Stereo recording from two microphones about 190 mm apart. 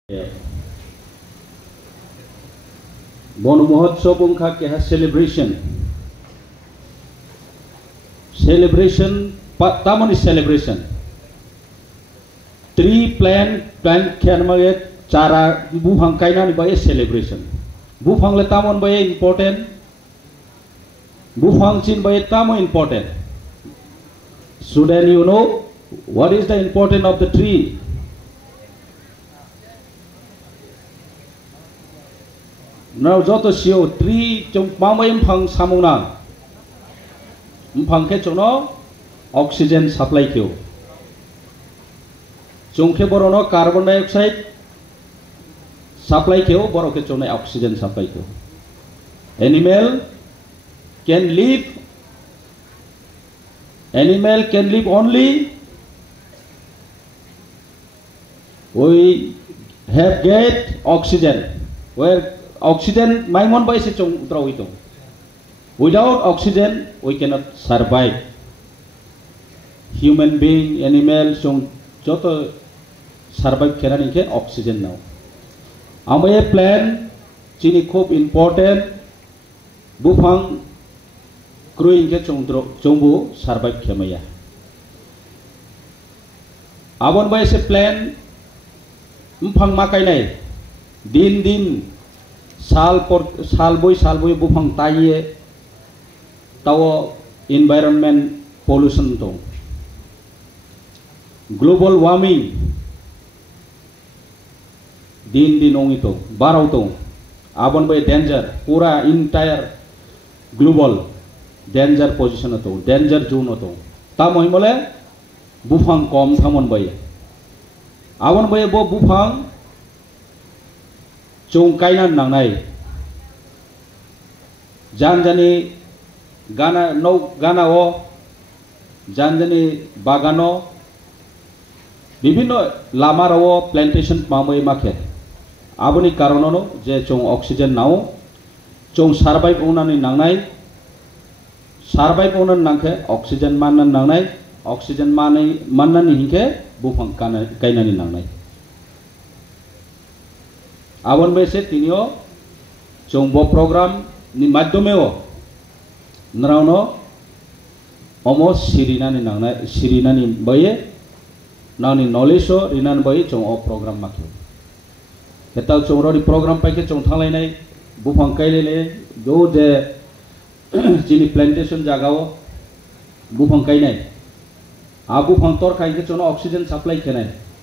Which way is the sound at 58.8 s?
25° left (ahead or behind).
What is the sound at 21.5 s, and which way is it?
Speech, 25° left (ahead or behind).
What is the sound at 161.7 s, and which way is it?
Speech, 25° left (ahead or behind).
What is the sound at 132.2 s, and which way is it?
A man's voice, 30° left (ahead or behind).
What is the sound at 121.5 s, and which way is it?
A man's voice, 25° left (ahead or behind).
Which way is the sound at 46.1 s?
30° left (ahead or behind).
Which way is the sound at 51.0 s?
30° left (ahead or behind).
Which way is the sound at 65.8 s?
30° left (ahead or behind).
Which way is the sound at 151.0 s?
25° left (ahead or behind).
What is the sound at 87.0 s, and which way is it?
A man's voice, 25° left (ahead or behind).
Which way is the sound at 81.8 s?
25° left (ahead or behind).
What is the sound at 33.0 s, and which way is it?
A man's voice, 25° left (ahead or behind).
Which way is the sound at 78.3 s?
25° left (ahead or behind).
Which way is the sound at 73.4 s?
25° left (ahead or behind).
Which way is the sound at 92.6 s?
25° left (ahead or behind).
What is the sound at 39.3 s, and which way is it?
A man's voice, 25° left (ahead or behind).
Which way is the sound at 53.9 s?
25° left (ahead or behind).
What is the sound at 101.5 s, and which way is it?
A man's voice, 25° left (ahead or behind).